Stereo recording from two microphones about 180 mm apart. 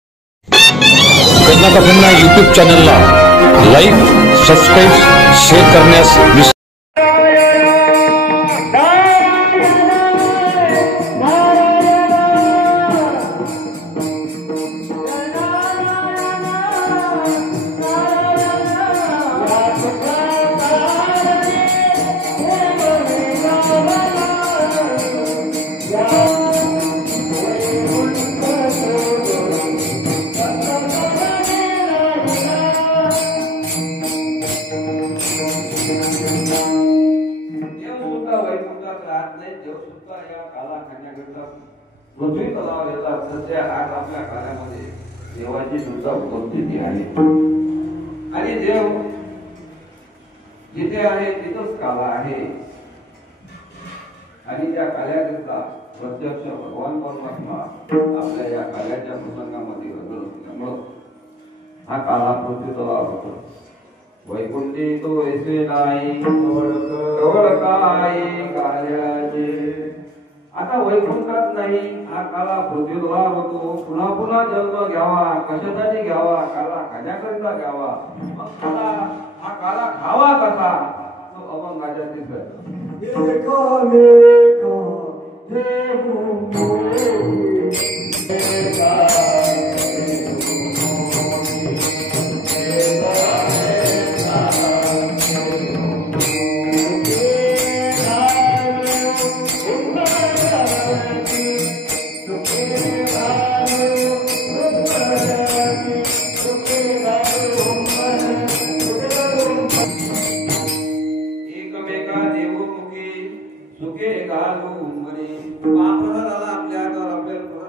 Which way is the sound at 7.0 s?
55° left (ahead or behind).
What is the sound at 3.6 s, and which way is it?
Speech, centre (ahead or behind).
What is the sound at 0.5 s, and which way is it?
Music, centre (ahead or behind).